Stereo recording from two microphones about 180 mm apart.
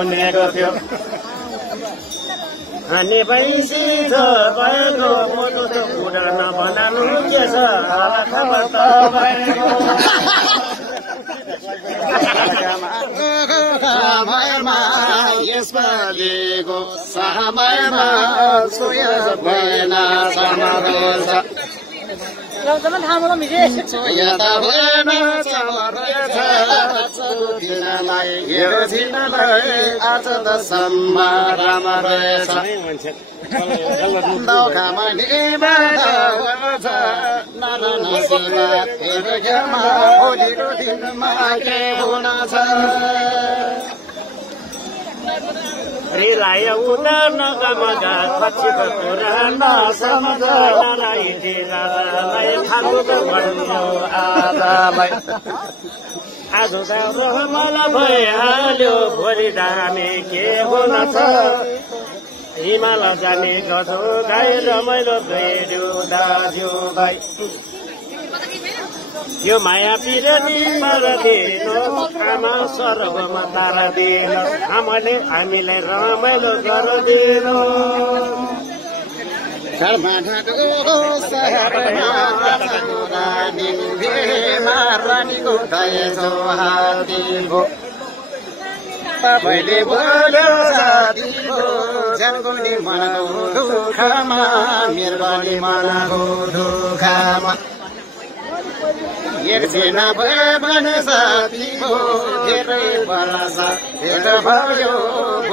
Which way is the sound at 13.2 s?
60° left (ahead or behind).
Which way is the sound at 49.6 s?
20° right (ahead or behind).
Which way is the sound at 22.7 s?
5° right (ahead or behind).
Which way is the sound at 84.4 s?
10° right (ahead or behind).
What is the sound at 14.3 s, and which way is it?
Music, 25° left (ahead or behind).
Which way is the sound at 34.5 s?
20° right (ahead or behind).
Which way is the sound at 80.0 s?
55° right (ahead or behind).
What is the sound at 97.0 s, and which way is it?
Mantra, 20° right (ahead or behind).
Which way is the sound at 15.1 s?
40° right (ahead or behind).